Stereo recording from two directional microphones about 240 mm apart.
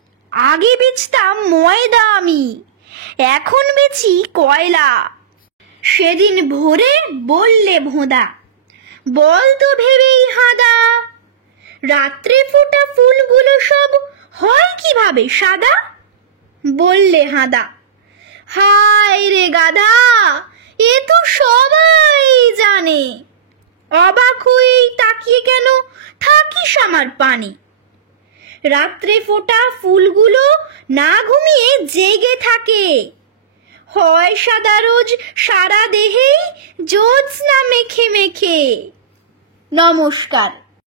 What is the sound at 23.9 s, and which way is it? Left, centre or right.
Speech, right.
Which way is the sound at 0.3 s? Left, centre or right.
Right.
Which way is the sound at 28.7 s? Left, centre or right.
Right.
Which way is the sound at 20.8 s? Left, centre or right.
Right.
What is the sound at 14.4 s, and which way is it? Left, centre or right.
A woman's voice, right.